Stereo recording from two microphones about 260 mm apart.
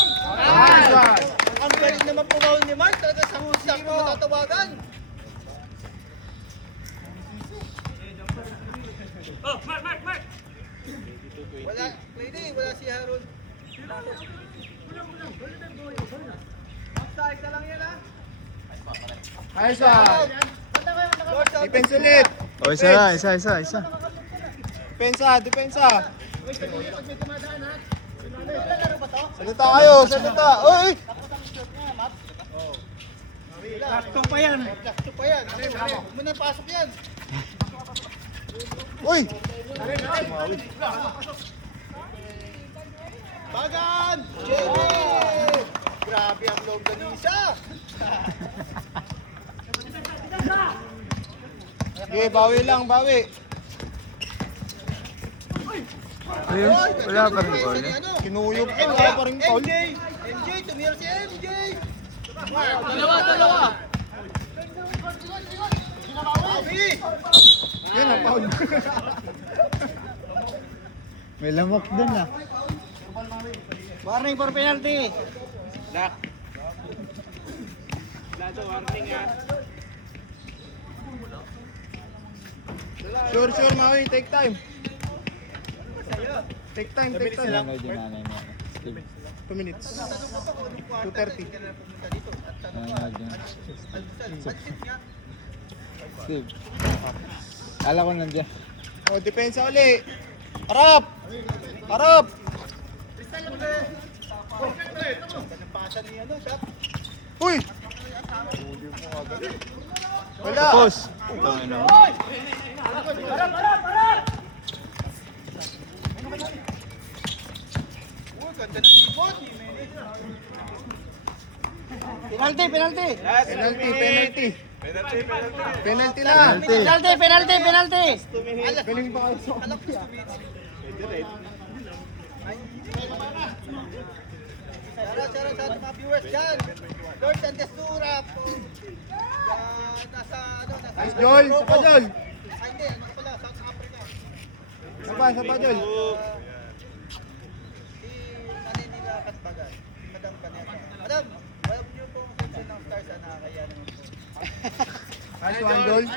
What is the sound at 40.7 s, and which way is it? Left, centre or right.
Speech, centre.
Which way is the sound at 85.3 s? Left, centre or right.
Left.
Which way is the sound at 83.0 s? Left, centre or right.
Left.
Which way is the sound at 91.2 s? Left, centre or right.
Left.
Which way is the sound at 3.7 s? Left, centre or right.
Right.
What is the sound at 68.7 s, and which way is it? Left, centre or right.
Speech, left.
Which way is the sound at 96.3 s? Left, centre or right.
Left.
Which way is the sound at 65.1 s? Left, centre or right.
Centre.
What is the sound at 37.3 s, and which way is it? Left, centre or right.
Basketball bounce, right.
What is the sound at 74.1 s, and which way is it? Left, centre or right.
A man's voice, right.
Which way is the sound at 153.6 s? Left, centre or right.
Right.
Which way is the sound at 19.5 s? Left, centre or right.
Left.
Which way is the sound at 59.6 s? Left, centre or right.
Right.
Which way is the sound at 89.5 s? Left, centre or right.
Left.